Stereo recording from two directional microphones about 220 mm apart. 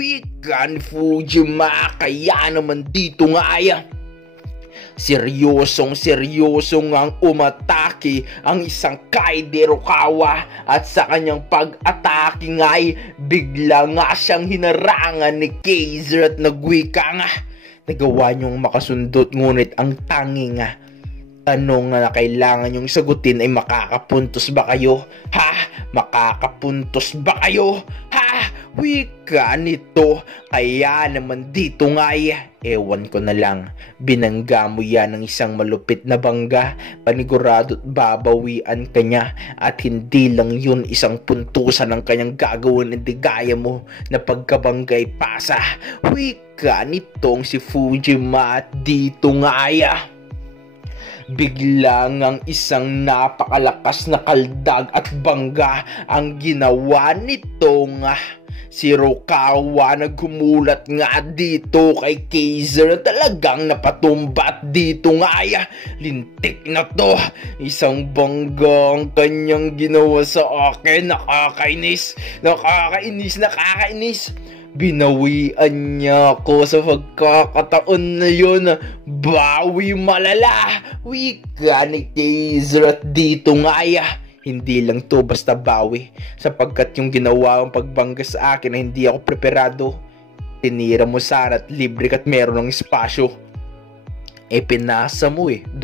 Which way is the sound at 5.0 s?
30° left (ahead or behind).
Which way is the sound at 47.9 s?
40° left (ahead or behind).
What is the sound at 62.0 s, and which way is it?
Speech, 25° left (ahead or behind).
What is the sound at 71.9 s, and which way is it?
Speech, 35° left (ahead or behind).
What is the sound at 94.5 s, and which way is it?
Speech, 40° left (ahead or behind).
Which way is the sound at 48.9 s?
20° left (ahead or behind).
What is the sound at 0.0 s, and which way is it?
Speech, 35° left (ahead or behind).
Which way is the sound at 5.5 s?
50° left (ahead or behind).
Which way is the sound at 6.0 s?
30° left (ahead or behind).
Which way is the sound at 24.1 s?
40° left (ahead or behind).